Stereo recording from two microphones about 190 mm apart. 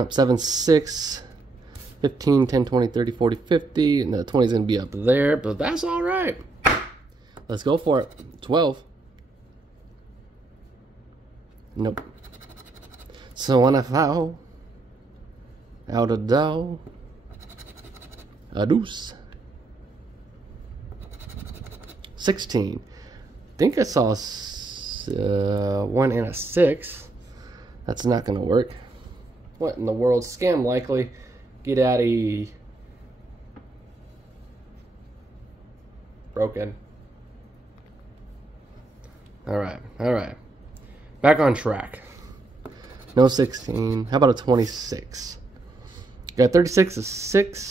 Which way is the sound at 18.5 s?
25° right (ahead or behind).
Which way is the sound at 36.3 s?
15° right (ahead or behind).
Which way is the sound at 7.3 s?
25° right (ahead or behind).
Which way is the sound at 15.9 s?
20° right (ahead or behind).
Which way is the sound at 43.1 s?
20° right (ahead or behind).